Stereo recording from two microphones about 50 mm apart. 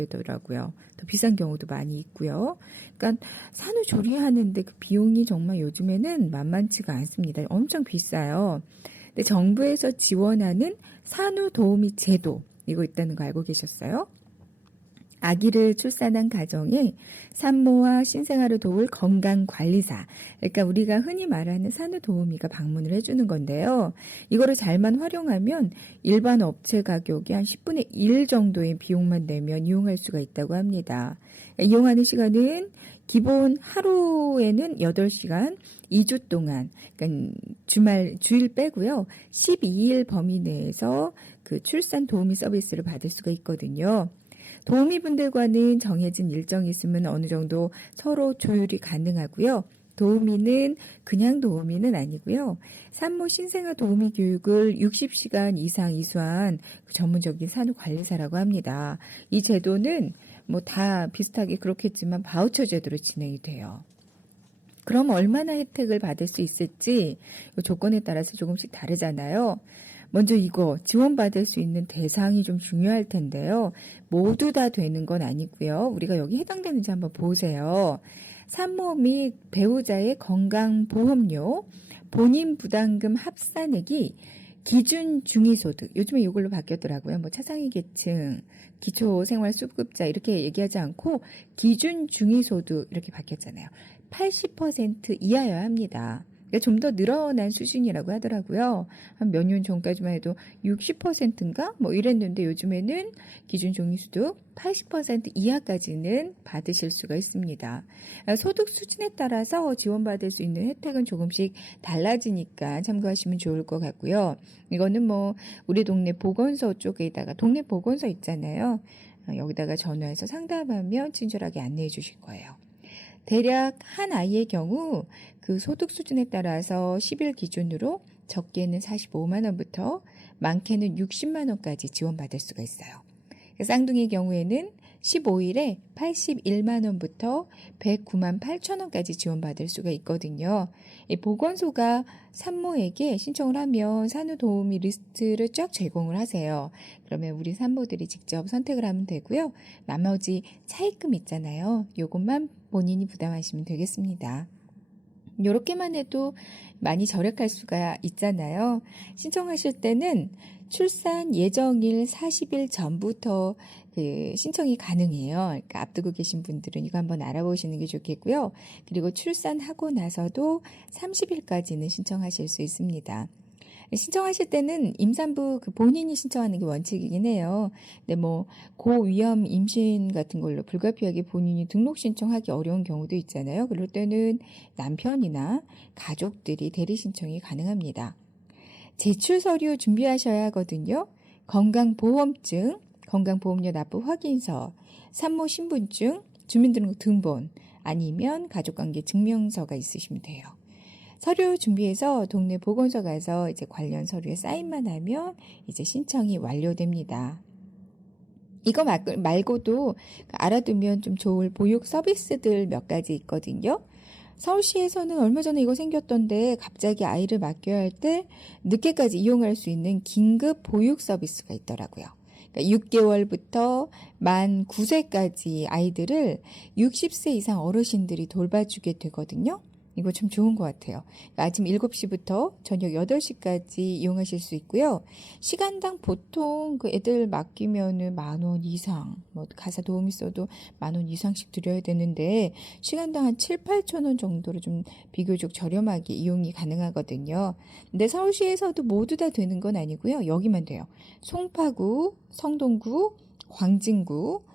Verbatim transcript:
되더라고요. 더 비싼 경우도 많이 있고요. 그러니까 산후 조리하는데 그 비용이 정말 요즘에는 만만치가 않습니다. 엄청 비싸요. 근데 정부에서 지원하는 산후 도우미 제도, 이거 있다는 거 알고 계셨어요? 아기를 출산한 가정에 산모와 신생아를 도울 건강관리사, 그러니까 우리가 흔히 말하는 산후도우미가 방문을 해주는 건데요. 이거를 잘만 활용하면 일반 업체 가격의 한 십분의 일 정도의 비용만 내면 이용할 수가 있다고 합니다. 이용하는 시간은 기본 하루에는 여덟 시간, 이 주 동안, 그러니까 주말, 주일 빼고요. 십이 일 범위 내에서 그 출산 도우미 서비스를 받을 수가 있거든요. 도우미분들과는 정해진 일정이 있으면 어느 정도 서로 조율이 가능하고요. 도우미는 그냥 도우미는 아니고요. 산모 신생아 도우미 교육을 육십 시간 이상 이수한 전문적인 산후관리사라고 합니다. 이 제도는 뭐 다 비슷하게 그렇겠지만 바우처 제도로 진행이 돼요. 그럼 얼마나 혜택을 받을 수 있을지 조건에 따라서 조금씩 다르잖아요. 먼저 이거 지원받을 수 있는 대상이 좀 중요할 텐데요. 모두 다 되는 건 아니고요. 우리가 여기 해당되는지 한번 보세요. 산모 및 배우자의 건강보험료, 본인 부담금 합산액이 기준 중위소득, 요즘에 이걸로 바뀌었더라고요. 뭐 차상위 계층, 기초생활수급자 이렇게 얘기하지 않고 기준 중위소득 이렇게 바뀌었잖아요. 팔십 퍼센트 이하여야 합니다. 좀 더 늘어난 수준이라고 하더라고요. 한 몇 년 전까지만 해도 육십 퍼센트인가? 뭐 이랬는데 요즘에는 기준 종이소득 팔십 퍼센트 이하까지는 받으실 수가 있습니다. 소득 수준에 따라서 지원받을 수 있는 혜택은 조금씩 달라지니까 참고하시면 좋을 것 같고요. 이거는 뭐 우리 동네 보건소 쪽에다가 동네 보건소 있잖아요. 여기다가 전화해서 상담하면 친절하게 안내해 주실 거예요. 대략 한 아이의 경우 그 소득 수준에 따라서 십 일 기준으로 적게는 사십오만 원부터 많게는 육십만 원까지 지원받을 수가 있어요. 쌍둥이의 경우에는 십오 일에 팔십일만 원부터 백구만 팔천 원까지 지원받을 수가 있거든요. 이 보건소가 산모에게 신청을 하면 산후도우미 리스트를 쫙 제공을 하세요. 그러면 우리 산모들이 직접 선택을 하면 되고요. 나머지 차입금 있잖아요. 요것만 본인이 부담하시면 되겠습니다. 이렇게만 해도 많이 절약할 수가 있잖아요. 신청하실 때는 출산 예정일 사십 일 전부터 그 신청이 가능해요. 그러니까 앞두고 계신 분들은 이거 한번 알아보시는 게 좋겠고요. 그리고 출산하고 나서도 삼십 일까지는 신청하실 수 있습니다. 신청하실 때는 임산부 그 본인이 신청하는 게 원칙이긴 해요. 근데 뭐 고위험 임신 같은 걸로 불가피하게 본인이 등록 신청하기 어려운 경우도 있잖아요. 그럴 때는 남편이나 가족들이 대리 신청이 가능합니다. 제출 서류 준비하셔야 하거든요. 건강보험증, 건강보험료 납부 확인서, 산모 신분증, 주민등록 등본, 아니면 가족관계 증명서가 있으시면 돼요. 서류 준비해서 동네 보건소 가서 이제 관련 서류에 사인만 하면 이제 신청이 완료됩니다. 이거 말고도 알아두면 좀 좋을 보육 서비스들 몇 가지 있거든요. 서울시에서는 얼마 전에 이거 생겼던데 갑자기 아이를 맡겨야 할 때 늦게까지 이용할 수 있는 긴급 보육 서비스가 있더라고요. 그러니까 육 개월부터 만 구 세까지 아이들을 육십 세 이상 어르신들이 돌봐주게 되거든요. 이거 참 좋은 것 같아요. 아침 일곱 시부터 저녁 여덟 시까지 이용하실 수 있고요. 시간당 보통 그 애들 맡기면은 만 원 이상, 뭐 가사 도우미 써도 만 원 이상씩 드려야 되는데 시간당 한 칠, 팔천 원 정도로 좀 비교적 저렴하게 이용이 가능하거든요. 근데 서울시에서도 모두 다 되는 건 아니고요. 여기만 돼요. 송파구, 성동구, 광진구,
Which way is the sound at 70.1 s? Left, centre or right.
Right.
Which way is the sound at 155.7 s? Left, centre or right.
Right.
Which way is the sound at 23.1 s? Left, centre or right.
Right.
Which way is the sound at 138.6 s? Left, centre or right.
Centre.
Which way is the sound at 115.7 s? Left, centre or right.
Right.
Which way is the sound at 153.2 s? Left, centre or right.
Centre.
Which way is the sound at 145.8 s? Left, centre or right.
Right.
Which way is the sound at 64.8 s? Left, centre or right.
Right.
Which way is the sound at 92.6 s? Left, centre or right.
Right.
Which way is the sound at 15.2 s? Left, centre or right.
Right.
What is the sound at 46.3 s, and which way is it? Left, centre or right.
A woman's voice, right.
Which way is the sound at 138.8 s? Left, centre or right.
Right.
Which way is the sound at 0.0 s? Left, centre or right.
Right.